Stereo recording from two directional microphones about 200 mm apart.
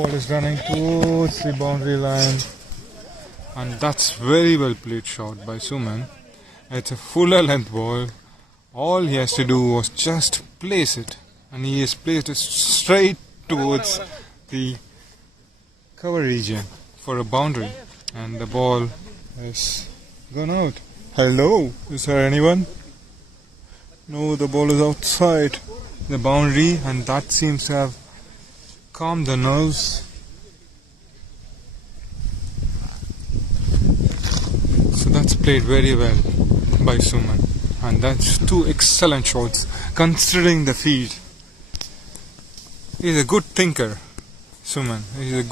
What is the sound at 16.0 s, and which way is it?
Speech, 15° right (ahead or behind).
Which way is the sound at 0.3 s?
10° right (ahead or behind).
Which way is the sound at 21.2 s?
15° right (ahead or behind).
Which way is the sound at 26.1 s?
Centre (ahead or behind).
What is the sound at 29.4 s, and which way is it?
Speech, 15° right (ahead or behind).